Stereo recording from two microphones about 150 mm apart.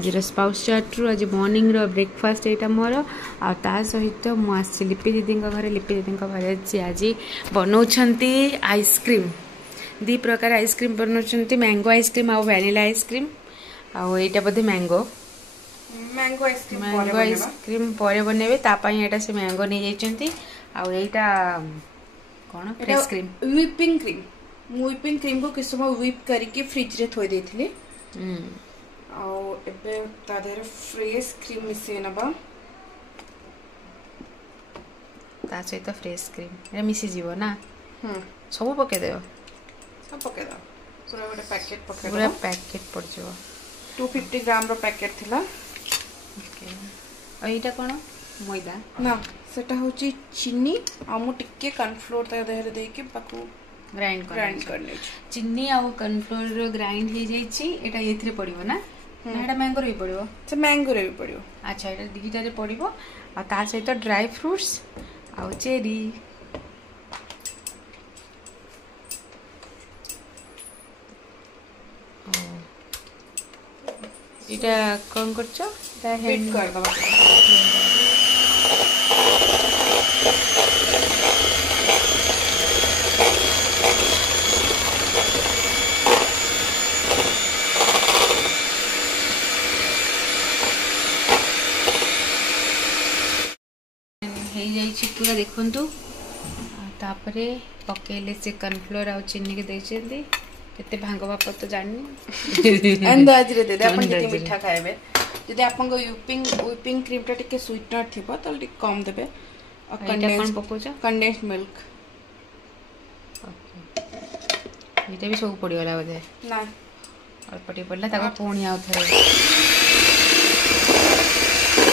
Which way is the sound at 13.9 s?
5° left (ahead or behind).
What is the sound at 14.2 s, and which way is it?
A woman's voice, 5° right (ahead or behind).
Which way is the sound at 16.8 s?
5° right (ahead or behind).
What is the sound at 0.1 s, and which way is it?
A woman's voice, 5° left (ahead or behind).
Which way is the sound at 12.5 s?
15° right (ahead or behind).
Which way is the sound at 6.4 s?
Centre (ahead or behind).